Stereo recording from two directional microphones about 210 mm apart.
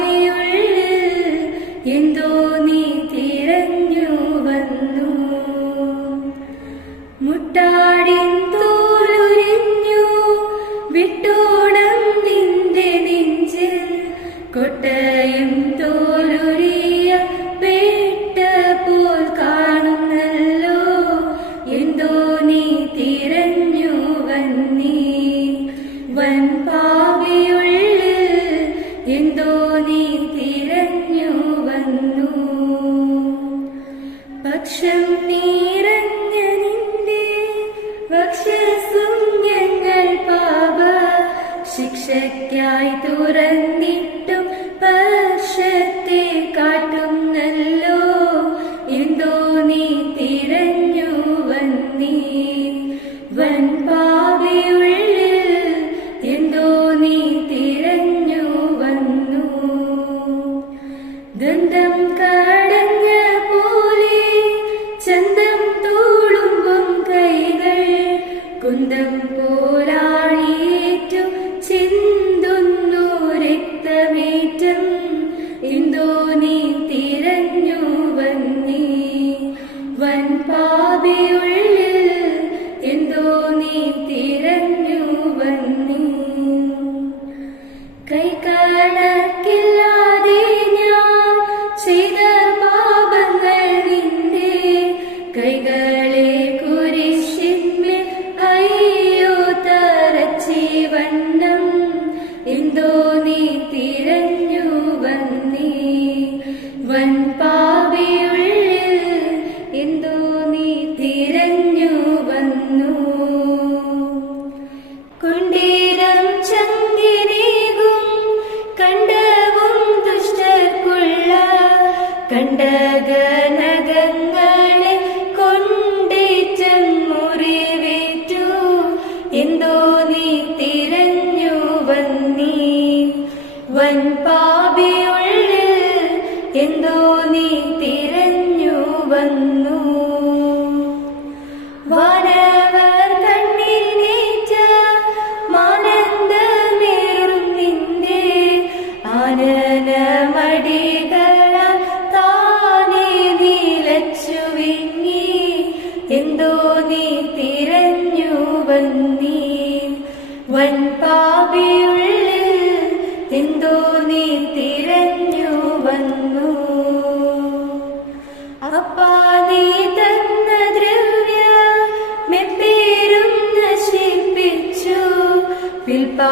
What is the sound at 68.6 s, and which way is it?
Mantra, 55° right (ahead or behind).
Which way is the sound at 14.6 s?
55° right (ahead or behind).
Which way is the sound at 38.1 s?
55° right (ahead or behind).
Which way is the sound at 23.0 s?
50° right (ahead or behind).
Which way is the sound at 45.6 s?
55° right (ahead or behind).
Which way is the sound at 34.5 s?
55° right (ahead or behind).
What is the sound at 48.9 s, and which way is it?
Music, 55° right (ahead or behind).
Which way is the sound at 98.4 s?
55° right (ahead or behind).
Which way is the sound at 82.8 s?
55° right (ahead or behind).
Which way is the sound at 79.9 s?
55° right (ahead or behind).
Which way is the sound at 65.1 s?
55° right (ahead or behind).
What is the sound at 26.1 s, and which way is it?
Mantra, 55° right (ahead or behind).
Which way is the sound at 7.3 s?
50° right (ahead or behind).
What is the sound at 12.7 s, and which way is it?
Chant, 50° right (ahead or behind).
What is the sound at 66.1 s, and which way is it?
Music, 55° right (ahead or behind).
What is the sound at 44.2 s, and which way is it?
Music, 55° right (ahead or behind).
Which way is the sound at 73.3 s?
55° right (ahead or behind).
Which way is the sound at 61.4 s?
55° right (ahead or behind).